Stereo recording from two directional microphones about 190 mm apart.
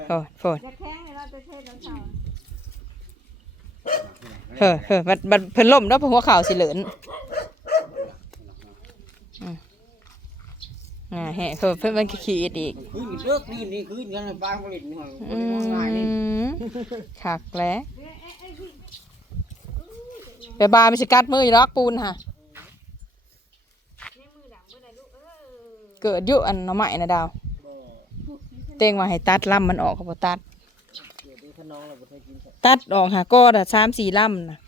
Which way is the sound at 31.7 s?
40° right (ahead or behind).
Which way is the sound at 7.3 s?
55° left (ahead or behind).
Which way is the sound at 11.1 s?
5° left (ahead or behind).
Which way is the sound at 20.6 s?
20° left (ahead or behind).